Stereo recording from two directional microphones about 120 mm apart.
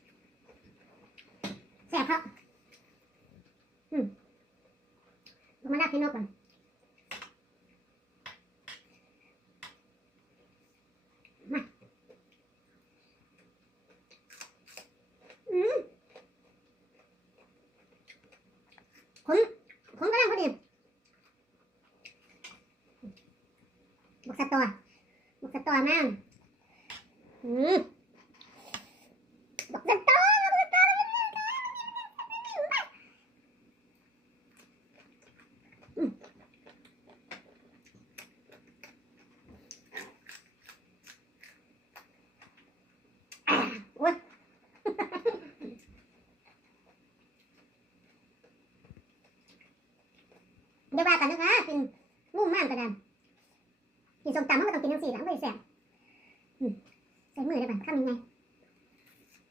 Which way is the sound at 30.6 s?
30° right (ahead or behind).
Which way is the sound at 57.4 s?
10° right (ahead or behind).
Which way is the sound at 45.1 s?
15° right (ahead or behind).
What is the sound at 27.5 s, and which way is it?
Babbling, 40° right (ahead or behind).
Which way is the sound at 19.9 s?
15° right (ahead or behind).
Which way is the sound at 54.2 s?
15° right (ahead or behind).